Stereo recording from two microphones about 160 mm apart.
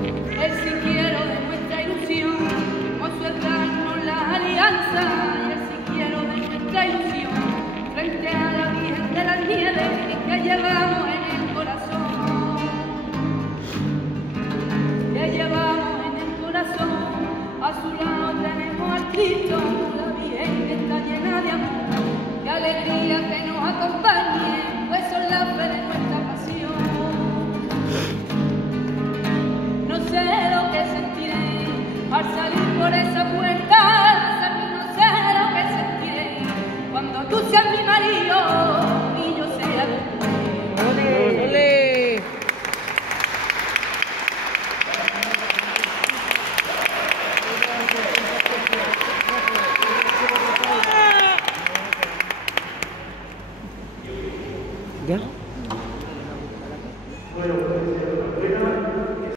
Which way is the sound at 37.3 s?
15° right (ahead or behind).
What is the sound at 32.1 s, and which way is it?
Music, 15° right (ahead or behind).